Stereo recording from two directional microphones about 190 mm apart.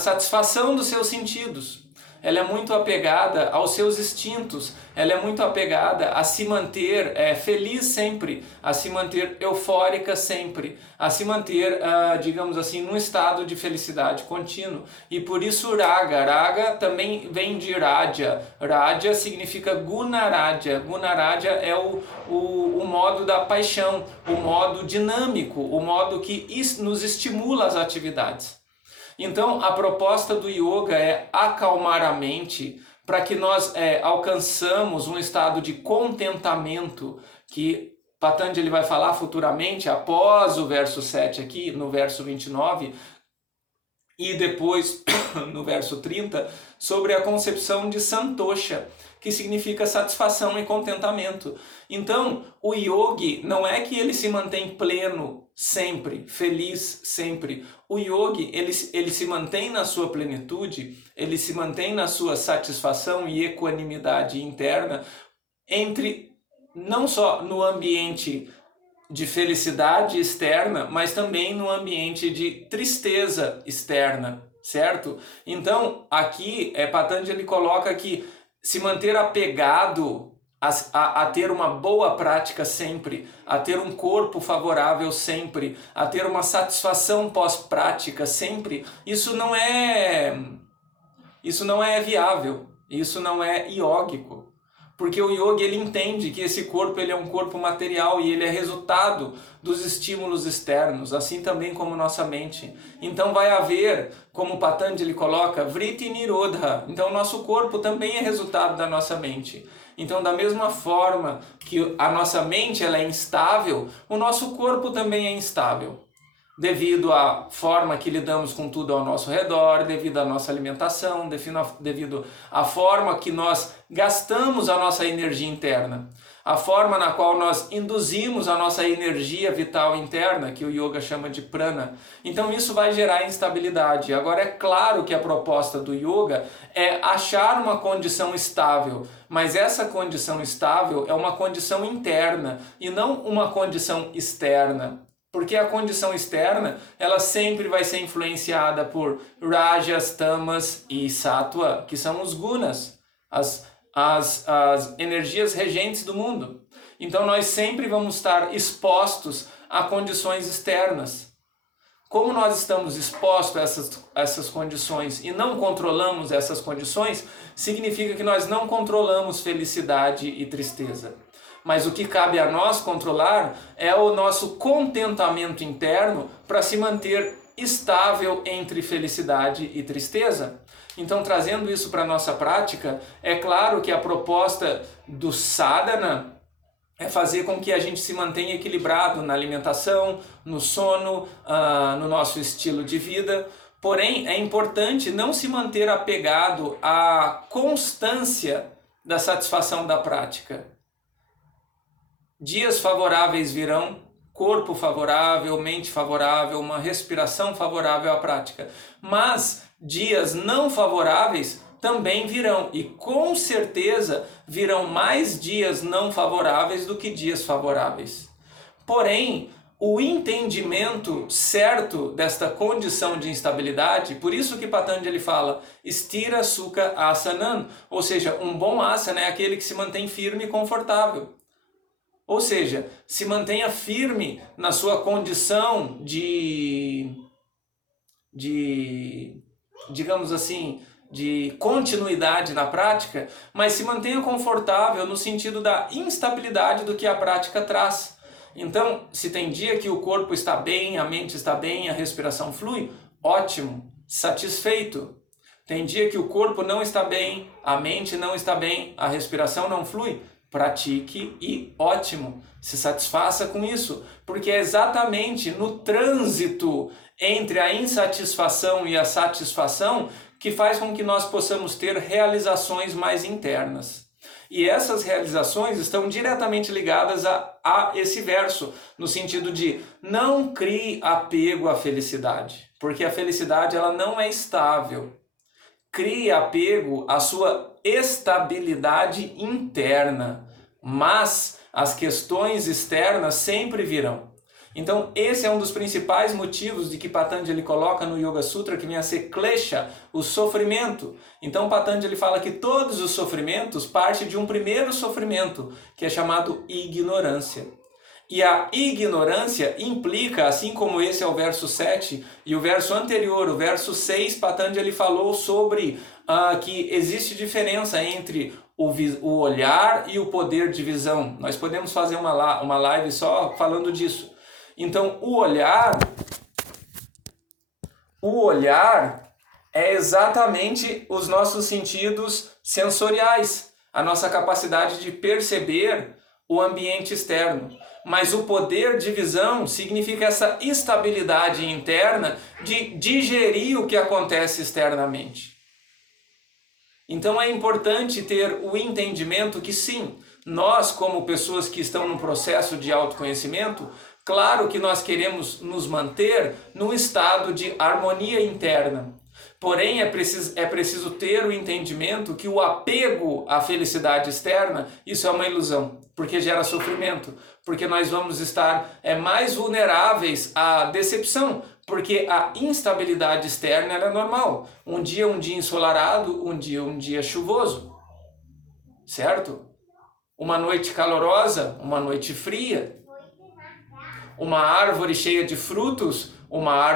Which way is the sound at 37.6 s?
5° right (ahead or behind).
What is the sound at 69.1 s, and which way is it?
Speech, 10° right (ahead or behind).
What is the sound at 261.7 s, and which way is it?
Speech, 10° right (ahead or behind).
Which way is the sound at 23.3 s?
10° right (ahead or behind).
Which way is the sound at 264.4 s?
10° right (ahead or behind).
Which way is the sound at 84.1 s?
10° right (ahead or behind).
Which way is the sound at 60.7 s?
10° right (ahead or behind).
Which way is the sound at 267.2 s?
10° right (ahead or behind).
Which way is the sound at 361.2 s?
10° right (ahead or behind).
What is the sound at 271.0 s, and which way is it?
Speech, 10° right (ahead or behind).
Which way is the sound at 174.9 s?
10° right (ahead or behind).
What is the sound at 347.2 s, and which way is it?
Speech, 10° right (ahead or behind).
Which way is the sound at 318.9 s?
10° right (ahead or behind).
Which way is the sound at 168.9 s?
10° right (ahead or behind).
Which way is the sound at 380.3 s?
10° right (ahead or behind).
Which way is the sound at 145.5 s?
10° right (ahead or behind).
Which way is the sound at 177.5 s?
10° right (ahead or behind).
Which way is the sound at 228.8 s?
10° right (ahead or behind).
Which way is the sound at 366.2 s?
10° right (ahead or behind).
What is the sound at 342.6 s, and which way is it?
Speech, 10° right (ahead or behind).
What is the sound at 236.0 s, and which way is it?
Speech, 10° right (ahead or behind).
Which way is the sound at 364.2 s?
10° right (ahead or behind).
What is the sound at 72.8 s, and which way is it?
Speech, 10° right (ahead or behind).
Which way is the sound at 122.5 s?
10° right (ahead or behind).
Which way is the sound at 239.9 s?
10° right (ahead or behind).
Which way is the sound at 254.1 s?
10° right (ahead or behind).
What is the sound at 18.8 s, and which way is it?
Speech, 5° right (ahead or behind).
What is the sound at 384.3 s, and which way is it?
A man's voice, 10° right (ahead or behind).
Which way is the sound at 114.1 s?
10° right (ahead or behind).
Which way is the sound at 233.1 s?
10° right (ahead or behind).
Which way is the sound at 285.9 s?
10° right (ahead or behind).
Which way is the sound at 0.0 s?
10° right (ahead or behind).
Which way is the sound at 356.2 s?
10° right (ahead or behind).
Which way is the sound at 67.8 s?
10° right (ahead or behind).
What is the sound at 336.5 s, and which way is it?
Speech, 10° right (ahead or behind).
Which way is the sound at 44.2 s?
5° right (ahead or behind).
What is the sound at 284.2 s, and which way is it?
Speech, 10° right (ahead or behind).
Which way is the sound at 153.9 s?
5° right (ahead or behind).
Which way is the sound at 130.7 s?
10° right (ahead or behind).